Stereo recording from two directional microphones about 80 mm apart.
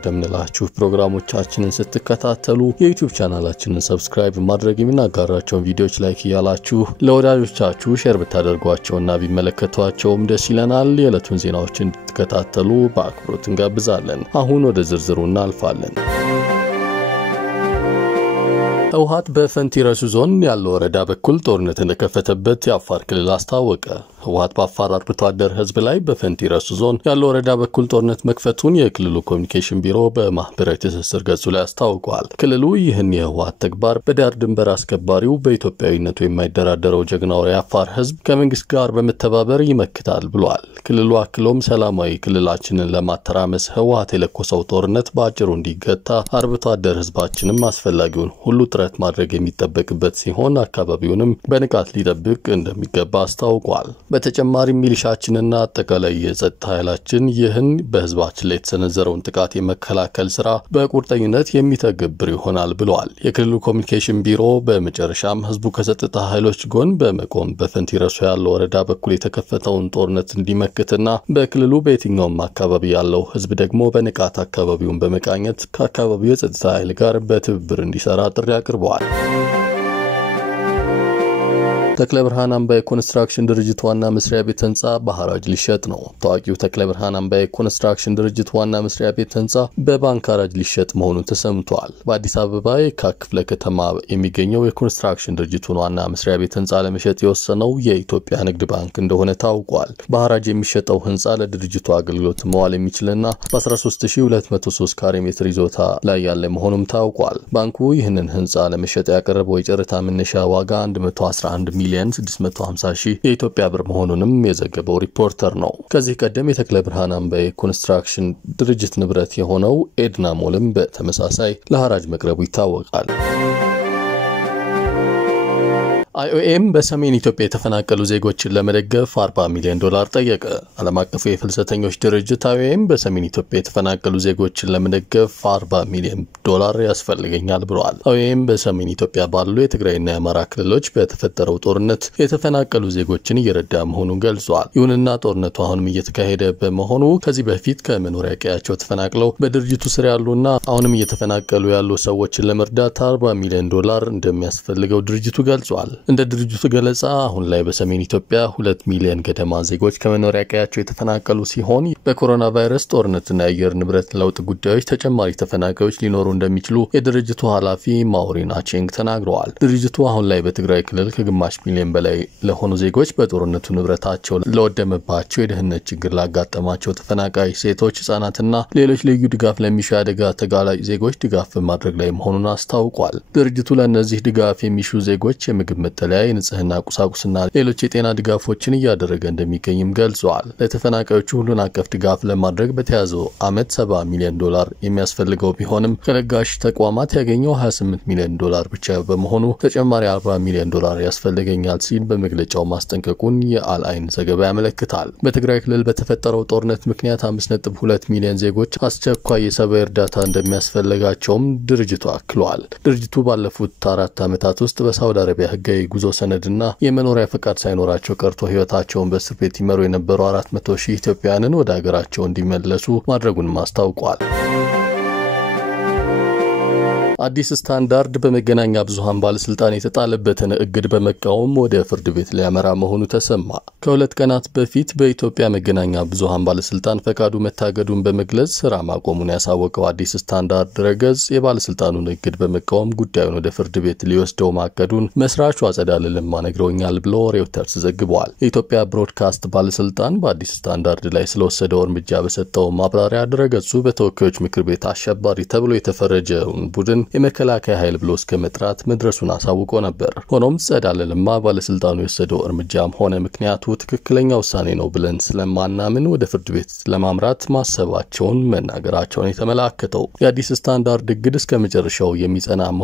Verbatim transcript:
እንደምንላችሁ ፕሮግራሞቻችንን ስትከታተሉ የዩቲዩብ ቻናላችንን ሰብስክራይብ ማድረግ የሚናጋራቸውን ቪዲዮዎች ላይክ ያላችሁ ለወዳጆቻችሁ ሼር ብታደርጓቸውና ቢመለከቷቸውም ደስ ይለናል። የዕለቱን ዜናዎች እንድትከታተሉ በአክብሮት እንጋብዛለን። አሁን ወደ ዝርዝሩ እናልፋለን። ህወሓት በፈንቲረሱ ዞን ያለው ወረዳ በኩል ጦርነት እንደከፈተበት የአፋር ክልል አስታወቀ። ህወሓት በአፋር አርብቶ አደር ህዝብ ላይ በፈንቲረሱ ዞን ያለው ወረዳ በኩል ጦርነት መክፈቱን የክልሉ ኮሙኒኬሽን ቢሮ በማህበራዊ ትስስር ገጹ ላይ አስታውቋል። ክልሉ ይህን የህወሓት ተግባር በዳር ድንበር አስከባሪው በኢትዮጵያዊነቱ የማይደራደረው ጀግናው የአፋር ህዝብ ከመንግስት ጋር በመተባበር ይመክታል ብሏል። ክልሉ አክሎም ሰላማዊ ክልላችንን ለማተራመስ ህወሓት የለኮሰው ጦርነት በአጭሩ እንዲገታ አርብቶ አደር ህዝባችንም አስፈላጊውን ሁሉ ጥረት ማድረግ የሚጠበቅበት ሲሆን አካባቢውንም በንቃት ሊጠብቅ እንደሚገባ አስታውቋል። በተጨማሪም ሚሊሻችንና አጠቃላይ የጸጥታ ኃይላችን ይህን በህዝባችን ላይ የተሰነዘረውን ጥቃት የመከላከል ስራ በቁርጠኝነት የሚተገብር ይሆናል ብለዋል። የክልሉ ኮሙኒኬሽን ቢሮ በመጨረሻም ህዝቡ ከጸጥታ ኃይሎች ጎን በመቆም በፈንቲረሱ ያለው ወረዳ በኩል የተከፈተውን ጦርነት እንዲመክትና በክልሉ በየትኛውም አካባቢ ያለው ህዝብ ደግሞ በንቃት አካባቢውን በመቃኘት ከአካባቢው የጸጥታ ኃይል ጋር በትብብር እንዲሰራ ጥሪ አቅርበዋል። ተክለ ብርሃን አምባይ ኮንስትራክሽን ድርጅት ዋና መስሪያ ቤት ህንጻ በሐራጅ ሊሸጥ ነው። ታዋቂው ተክለ ብርሃን አምባይ ኮንስትራክሽን ድርጅት ዋና መስሪያ ቤት ህንጻ በባንክ ሐራጅ ሊሸጥ መሆኑ ተሰምቷል። በአዲስ አበባ የካክፍለ ከተማ የሚገኘው የኮንስትራክሽን ድርጅቱን ዋና መስሪያ ቤት ህንጻ ለመሸጥ የወሰነው የኢትዮጵያ ንግድ ባንክ እንደሆነ ታውቋል። በሐራጅ የሚሸጠው ህንጻ ለድርጅቱ አገልግሎት መዋል የሚችልና በ13 ሺህ ሁለት መቶ ሶስት ካሬ ሜትር ይዞታ ላይ ያለ መሆኑም ታውቋል። ባንኩ ይህንን ህንጻ ለመሸጥ ያቀረበው የጨረታ መነሻ ዋጋ አንድ መቶ አስራ አንድ ሚሊዮን ስድስት መቶ ሃምሳ ሺህ የኢትዮጵያ ብር መሆኑንም የዘገበው ሪፖርተር ነው። ከዚህ ቀደም የተክለ ብርሃን አምባይ ኮንስትራክሽን ድርጅት ንብረት የሆነው ኤድና ሞልም በተመሳሳይ ለሐራጅ መቅረቡ ይታወቃል። አይኦኤም በሰሜን ኢትዮጵያ የተፈናቀሉ ዜጎችን ለመደገፍ አርባ ሚሊዮን ዶላር ጠየቀ። ዓለም አቀፉ የፍልሰተኞች ድርጅት አይኦኤም በሰሜን ኢትዮጵያ የተፈናቀሉ ዜጎችን ለመደገፍ አርባ ሚሊዮን ዶላር ያስፈልገኛል ብሏል። አይኦኤም በሰሜን ኢትዮጵያ ባሉ የትግራይና የአማራ ክልሎች በተፈጠረው ጦርነት የተፈናቀሉ ዜጎችን እየረዳ መሆኑን ገልጿል። ይሁንና ጦርነቱ አሁንም እየተካሄደ በመሆኑ ከዚህ በፊት ከመኖሪያ ቀያቸው ተፈናቅለው በድርጅቱ ስር ያሉና አሁንም እየተፈናቀሉ ያሉ ሰዎችን ለመርዳት አርባ ሚሊዮን ዶላር እንደሚያስፈልገው ድርጅቱ ገልጿል። እንደ ድርጅቱ ገለጻ አሁን ላይ በሰሜን ኢትዮጵያ ሁለት ሚሊዮን ገደማ ዜጎች ከመኖሪያ ቀያቸው የተፈናቀሉ ሲሆን በኮሮና ቫይረስ ጦርነትና የአየር ንብረት ለውጥ ጉዳዮች ተጨማሪ ተፈናቃዮች ሊኖሩ እንደሚችሉ የድርጅቱ ኃላፊ ማውሪና ቼንግ ተናግረዋል። ድርጅቱ አሁን ላይ በትግራይ ክልል ከግማሽ ሚሊዮን በላይ ለሆኑ ዜጎች በጦርነቱ ንብረታቸው ለወደመባቸው የደህንነት ችግር ላጋጠማቸው ተፈናቃይ ሴቶች፣ ህጻናትና ሌሎች ልዩ ድጋፍ ለሚሹ አደጋ ተጋላጭ ዜጎች ድጋፍ በማድረግ ላይ መሆኑን አስታውቋል። ድርጅቱ ለእነዚህ ድጋፍ የሚሹ ዜጎች የምግብ ተለያይ ንጽህና ቁሳቁስና ሌሎች የጤና ድጋፎችን እያደረገ እንደሚገኝም ገልጿል። ለተፈናቃዮቹ ሁሉን አቀፍ ድጋፍ ለማድረግ በተያዘው ዓመት ሰባ ሚሊዮን ዶላር የሚያስፈልገው ቢሆንም ከለጋሽ ተቋማት ያገኘው ሃያ ስምንት ሚሊዮን ዶላር ብቻ በመሆኑ ተጨማሪ አርባ ሚሊዮን ዶላር ያስፈልገኛል ሲል በመግለጫው ማስጠንቀቁን የአልአይን ዘገባ ያመለክታል። በትግራይ ክልል በተፈጠረው ጦርነት ምክንያት አምስት ነጥብ ሁለት ሚሊዮን ዜጎች አስቸኳይ የሰብአዊ እርዳታ እንደሚያስፈልጋቸውም ድርጅቱ አክሏል። ድርጅቱ ባለፉት አራት ዓመታት ውስጥ በሳውዲ አረቢያ ህጋዊ ጉዞ ሰነድና የመኖሪያ ፈቃድ ሳይኖራቸው ቀርቶ ህይወታቸውን በእስር ቤት ይመሩ የነበሩ አራት መቶ ሺህ ኢትዮጵያውያንን ወደ ሀገራቸው እንዲመለሱ ማድረጉን ማስታውቋል። አዲስ ስታንዳርድ በመገናኛ ብዙሃን ባለስልጣን የተጣለበትን እግድ በመቃወም ወደ ፍርድ ቤት ሊያመራ መሆኑ ተሰማ። ከሁለት ቀናት በፊት በኢትዮጵያ መገናኛ ብዙሃን ባለስልጣን ፈቃዱ መታገዱን በመግለጽ ስራ ማቆሙን ያሳወቀው አዲስ ስታንዳርድ ድረገጽ የባለስልጣኑን እግድ በመቃወም ጉዳዩን ወደ ፍርድ ቤት ሊወስደው ማቀዱን መስራቹ አጸዳለ ለማ ነግረውኛል ብሎ ሬውተርስ ዘግቧል። የኢትዮጵያ ብሮድካስት ባለስልጣን በአዲስ ስታንዳርድ ላይ ስለወሰደው እርምጃ በሰጠው ማብራሪያ ድረገጹ በተወካዮች ምክር ቤት አሸባሪ ተብሎ የተፈረጀውን ቡድን የመከላከያ ኃይል ብሎ እስከ መጥራት መድረሱን አሳውቆ ነበር። ሆኖም ጸዳለ ለማ ባለስልጣኑ የወሰደው እርምጃም ሆነ ምክንያቱ ትክክለኛ ውሳኔ ነው ብለን ስለማናምን ወደ ፍርድ ቤት ለማምራት ማሰባቸውን መናገራቸውን የተመለከተው የአዲስ ስታንዳርድ እግድ እስከ መጨረሻው የሚጸና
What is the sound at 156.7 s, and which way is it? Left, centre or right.
Speech, centre.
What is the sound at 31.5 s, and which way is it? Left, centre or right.
Speech, centre.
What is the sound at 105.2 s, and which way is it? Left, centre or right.
Speech, left.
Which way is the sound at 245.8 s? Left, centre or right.
Left.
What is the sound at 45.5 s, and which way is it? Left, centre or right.
Speech, centre.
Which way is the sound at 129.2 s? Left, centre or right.
Centre.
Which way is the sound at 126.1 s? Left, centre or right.
Centre.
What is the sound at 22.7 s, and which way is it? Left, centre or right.
Speech, left.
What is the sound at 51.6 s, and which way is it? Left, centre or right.
Speech, centre.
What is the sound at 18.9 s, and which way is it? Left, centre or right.
Speech, left.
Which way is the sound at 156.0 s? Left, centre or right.
Centre.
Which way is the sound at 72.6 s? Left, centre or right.
Left.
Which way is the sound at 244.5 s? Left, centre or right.
Centre.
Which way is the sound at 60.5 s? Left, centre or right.
Centre.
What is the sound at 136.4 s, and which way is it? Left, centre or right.
Speech, centre.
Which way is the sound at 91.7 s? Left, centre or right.
Left.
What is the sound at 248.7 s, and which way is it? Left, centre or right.
Speech, left.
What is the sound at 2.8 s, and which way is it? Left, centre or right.
Speech, left.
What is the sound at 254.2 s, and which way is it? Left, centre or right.
Speech, centre.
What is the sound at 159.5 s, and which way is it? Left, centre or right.
Speech, left.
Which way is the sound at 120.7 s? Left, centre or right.
Left.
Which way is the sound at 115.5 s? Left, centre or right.
Left.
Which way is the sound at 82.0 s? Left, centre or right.
Left.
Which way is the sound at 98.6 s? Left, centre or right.
Left.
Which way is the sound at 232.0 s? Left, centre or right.
Left.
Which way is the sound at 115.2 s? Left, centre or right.
Left.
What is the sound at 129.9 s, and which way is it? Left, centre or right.
Speech, centre.